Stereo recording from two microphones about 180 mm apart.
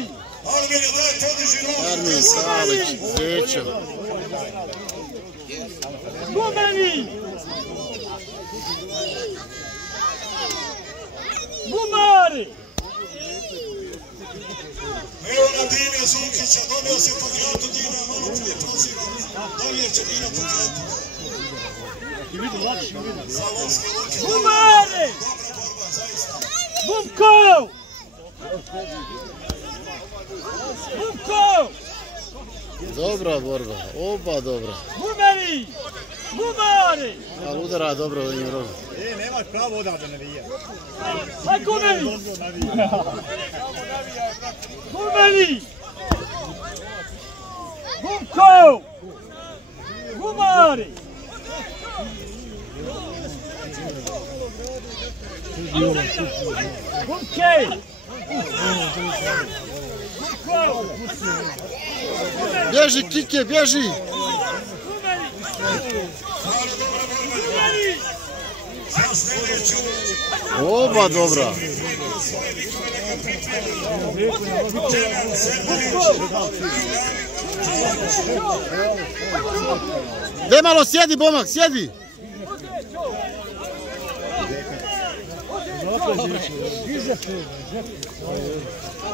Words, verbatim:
Armin Salić, Zećo. Gumeni! Gumari! Evo na Dine Zukića, dobio se po gratu Dina, malo prije pozivam, dobio će Dina po gratu. Slavonske luke. Gumari! Dobra borba, zaista. Bumkov! Bumkov! Dobra borba, oba dobra. Gumari! Gumari! Ali udara dobro u njim rogu. E, nemaš pravo odavde navija. Aj, Gumari! Gumari! Bumkov! Gumari! Bumkej! Bježi, Kike, bježi! Oba dobra! Daj malo sjedi, bomak, sjedi!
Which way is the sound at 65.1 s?
90° left.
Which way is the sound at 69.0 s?
65° left (ahead or behind).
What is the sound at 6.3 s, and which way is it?
Speech, 25° right (ahead or behind).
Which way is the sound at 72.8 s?
65° left (ahead or behind).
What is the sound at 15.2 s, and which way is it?
A man's voice, 55° left (ahead or behind).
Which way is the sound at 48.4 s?
20° right (ahead or behind).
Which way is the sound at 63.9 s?
30° left (ahead or behind).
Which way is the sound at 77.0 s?
65° left (ahead or behind).